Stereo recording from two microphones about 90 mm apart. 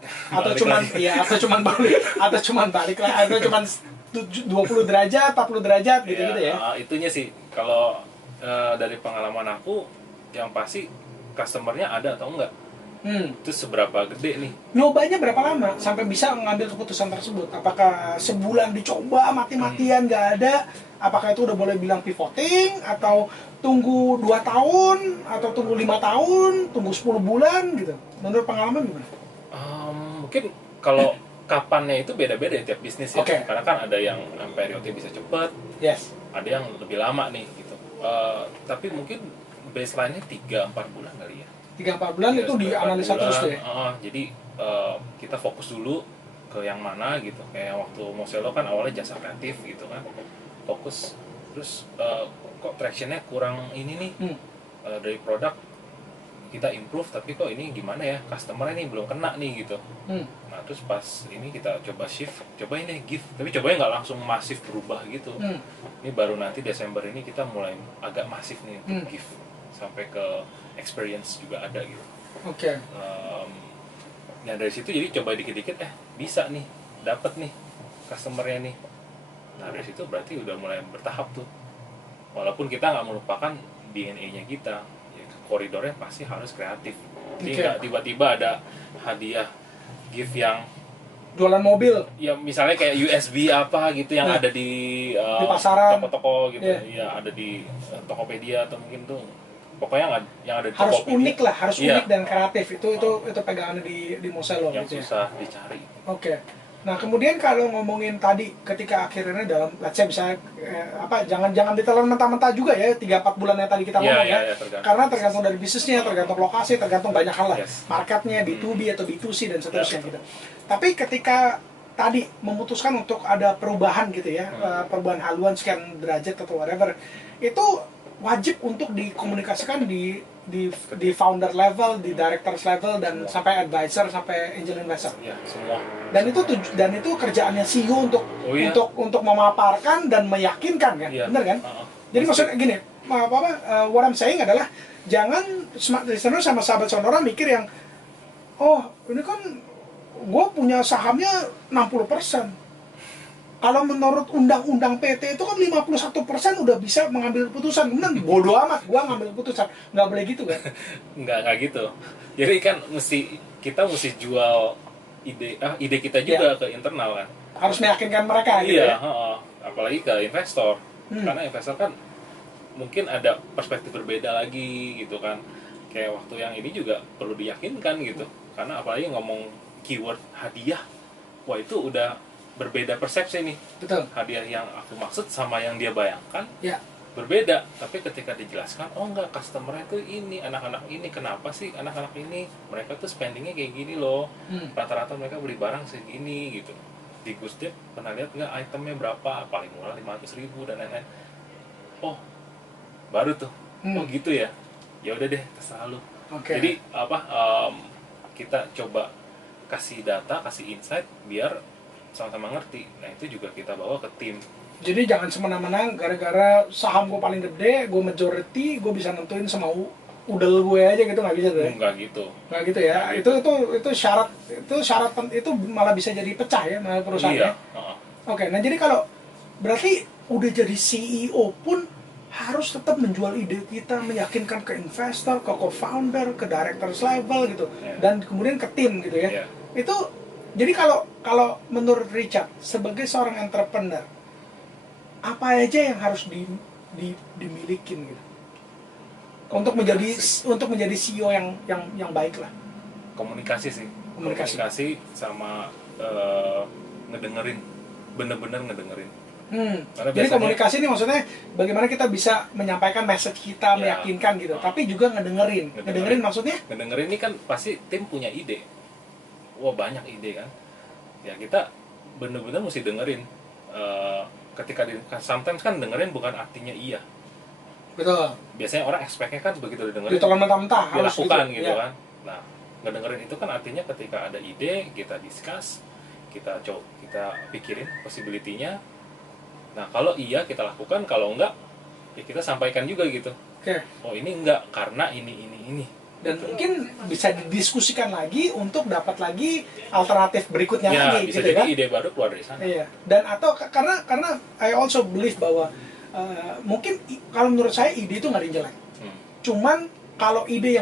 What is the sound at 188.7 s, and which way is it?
Speech, 15° right (ahead or behind).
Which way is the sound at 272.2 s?
10° right (ahead or behind).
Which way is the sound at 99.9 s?
10° right (ahead or behind).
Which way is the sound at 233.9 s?
5° left (ahead or behind).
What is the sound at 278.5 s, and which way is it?
Speech, 15° right (ahead or behind).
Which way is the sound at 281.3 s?
10° right (ahead or behind).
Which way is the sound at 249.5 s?
5° left (ahead or behind).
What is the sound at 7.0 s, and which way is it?
Speech, 15° right (ahead or behind).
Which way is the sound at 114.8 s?
10° left (ahead or behind).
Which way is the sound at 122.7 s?
5° left (ahead or behind).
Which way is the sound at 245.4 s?
5° left (ahead or behind).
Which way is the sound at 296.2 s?
5° left (ahead or behind).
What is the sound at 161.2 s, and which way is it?
Speech, 10° right (ahead or behind).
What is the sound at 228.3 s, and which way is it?
Speech, 5° left (ahead or behind).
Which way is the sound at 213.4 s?
10° right (ahead or behind).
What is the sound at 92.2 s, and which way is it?
A man's voice, 10° right (ahead or behind).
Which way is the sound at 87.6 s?
10° right (ahead or behind).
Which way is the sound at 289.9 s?
10° right (ahead or behind).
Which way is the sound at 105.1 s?
10° right (ahead or behind).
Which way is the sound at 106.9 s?
5° left (ahead or behind).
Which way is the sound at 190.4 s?
10° right (ahead or behind).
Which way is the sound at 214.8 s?
5° left (ahead or behind).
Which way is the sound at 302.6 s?
10° left (ahead or behind).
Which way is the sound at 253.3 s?
15° right (ahead or behind).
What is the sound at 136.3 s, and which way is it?
A woman's voice, 5° left (ahead or behind).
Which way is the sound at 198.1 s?
10° right (ahead or behind).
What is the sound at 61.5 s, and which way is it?
Speech, 5° right (ahead or behind).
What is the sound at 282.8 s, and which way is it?
Speech, 10° right (ahead or behind).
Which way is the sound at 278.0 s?
10° left (ahead or behind).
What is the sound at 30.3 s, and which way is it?
Speech, 10° right (ahead or behind).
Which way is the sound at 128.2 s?
5° left (ahead or behind).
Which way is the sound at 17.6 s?
5° left (ahead or behind).